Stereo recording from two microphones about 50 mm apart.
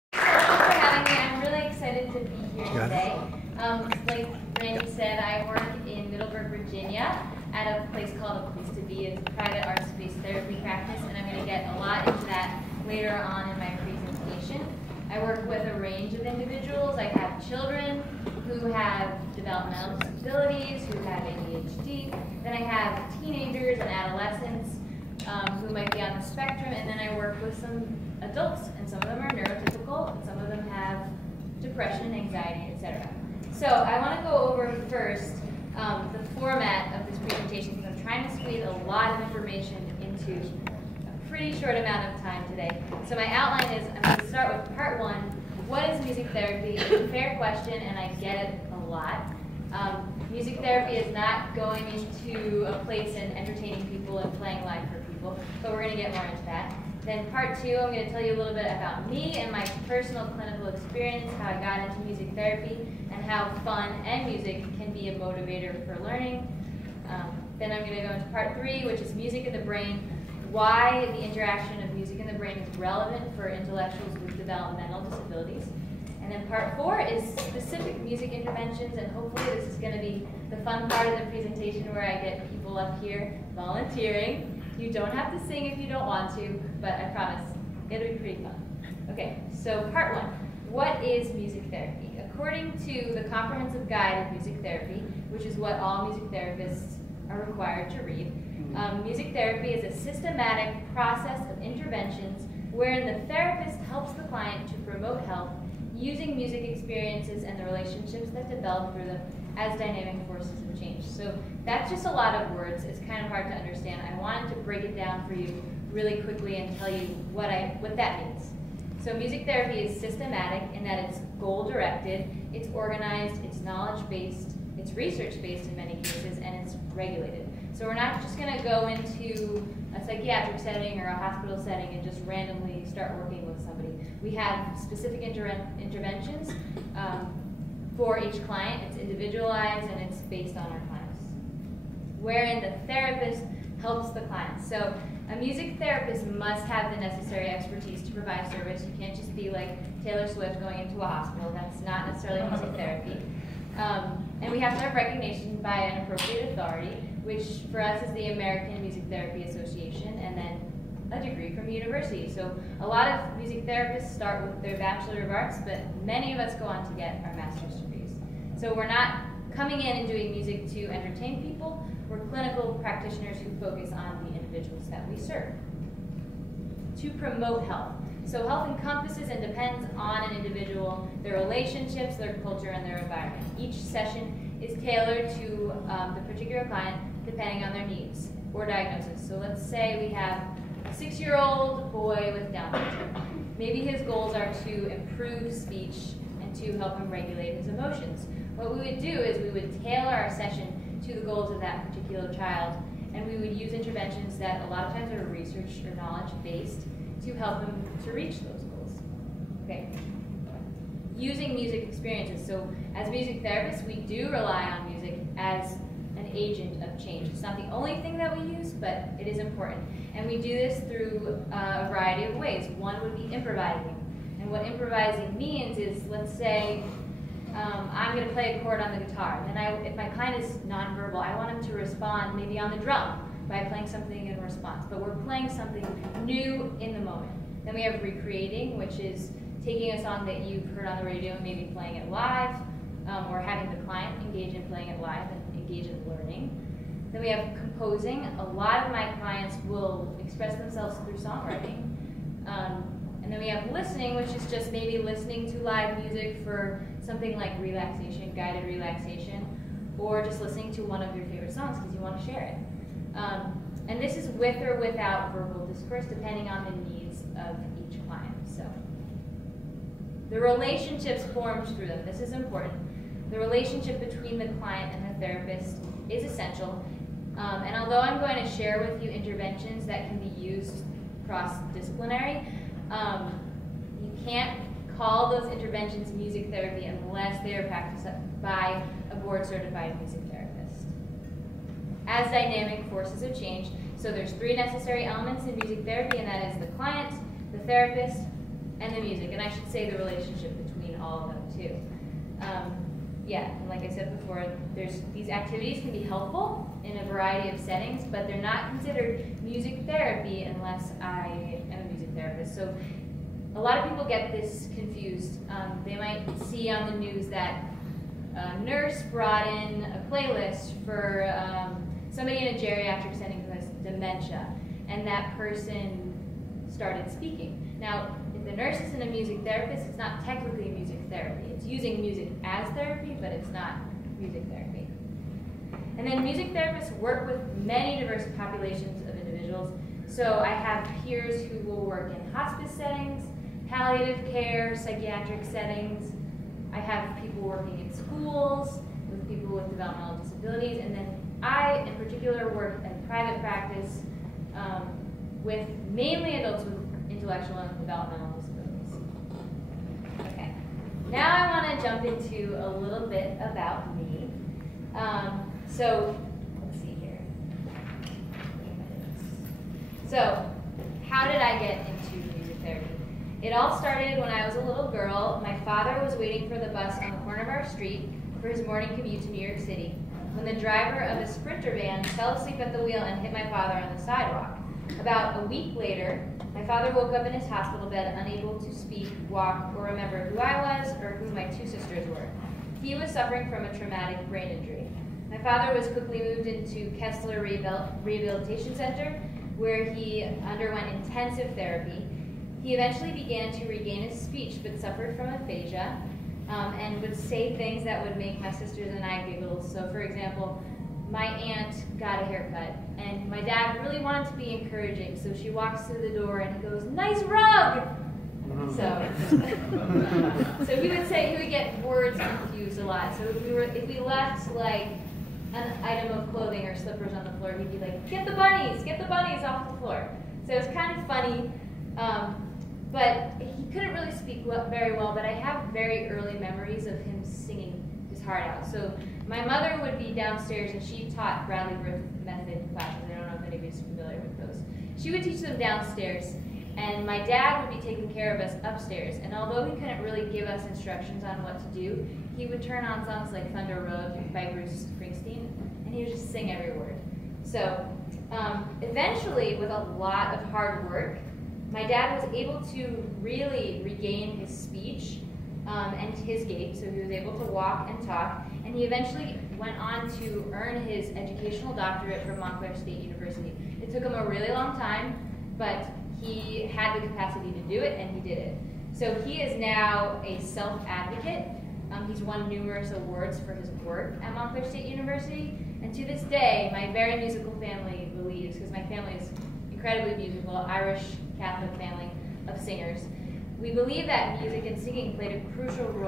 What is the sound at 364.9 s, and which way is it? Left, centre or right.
A woman's voice, centre.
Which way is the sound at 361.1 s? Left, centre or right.
Centre.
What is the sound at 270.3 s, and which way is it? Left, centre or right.
A woman's voice, centre.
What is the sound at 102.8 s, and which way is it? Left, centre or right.
A woman's voice, centre.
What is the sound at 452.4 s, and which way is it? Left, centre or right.
A woman's voice, centre.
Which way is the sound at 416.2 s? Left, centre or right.
Centre.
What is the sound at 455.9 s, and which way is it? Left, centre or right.
A woman's voice, centre.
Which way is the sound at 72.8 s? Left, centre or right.
Centre.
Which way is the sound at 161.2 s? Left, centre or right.
Centre.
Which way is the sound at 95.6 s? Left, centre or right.
Centre.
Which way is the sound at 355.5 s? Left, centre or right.
Centre.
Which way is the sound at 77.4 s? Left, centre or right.
Left.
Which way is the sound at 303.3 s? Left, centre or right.
Centre.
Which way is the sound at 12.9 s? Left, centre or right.
Centre.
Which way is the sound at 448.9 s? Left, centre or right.
Centre.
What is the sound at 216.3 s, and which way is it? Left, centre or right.
A woman's voice, centre.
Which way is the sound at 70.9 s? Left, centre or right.
Centre.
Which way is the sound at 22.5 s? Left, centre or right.
Centre.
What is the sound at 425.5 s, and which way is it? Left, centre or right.
A woman's voice, centre.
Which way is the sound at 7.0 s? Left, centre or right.
Centre.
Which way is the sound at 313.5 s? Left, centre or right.
Centre.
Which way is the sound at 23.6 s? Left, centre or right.
Centre.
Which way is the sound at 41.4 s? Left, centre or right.
Centre.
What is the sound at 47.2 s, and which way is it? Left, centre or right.
A woman's voice, centre.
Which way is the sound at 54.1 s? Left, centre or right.
Centre.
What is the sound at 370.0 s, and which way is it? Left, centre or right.
A woman's voice, centre.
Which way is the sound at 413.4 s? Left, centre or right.
Centre.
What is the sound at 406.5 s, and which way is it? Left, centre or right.
A woman's voice, centre.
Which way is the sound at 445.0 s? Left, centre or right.
Centre.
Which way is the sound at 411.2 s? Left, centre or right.
Centre.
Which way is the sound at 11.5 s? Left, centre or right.
Centre.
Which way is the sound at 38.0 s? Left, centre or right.
Centre.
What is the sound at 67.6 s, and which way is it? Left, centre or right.
A woman's voice, centre.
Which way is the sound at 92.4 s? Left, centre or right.
Centre.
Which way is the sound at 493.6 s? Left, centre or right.
Centre.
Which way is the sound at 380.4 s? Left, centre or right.
Centre.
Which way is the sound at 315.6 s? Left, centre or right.
Centre.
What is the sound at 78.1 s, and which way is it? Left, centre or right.
A woman's voice, centre.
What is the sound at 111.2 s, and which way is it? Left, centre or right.
A woman's voice, centre.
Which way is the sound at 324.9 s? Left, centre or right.
Centre.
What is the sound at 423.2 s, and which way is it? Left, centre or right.
A woman's voice, left.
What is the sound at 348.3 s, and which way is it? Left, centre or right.
A woman's voice, centre.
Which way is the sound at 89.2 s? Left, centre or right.
Centre.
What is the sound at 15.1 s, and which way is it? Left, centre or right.
A woman's voice, centre.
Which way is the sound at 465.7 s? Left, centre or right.
Centre.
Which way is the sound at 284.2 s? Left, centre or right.
Centre.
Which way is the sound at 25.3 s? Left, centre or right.
Left.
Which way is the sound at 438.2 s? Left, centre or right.
Centre.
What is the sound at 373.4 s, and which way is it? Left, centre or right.
A woman's voice, centre.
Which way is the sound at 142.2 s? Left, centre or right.
Centre.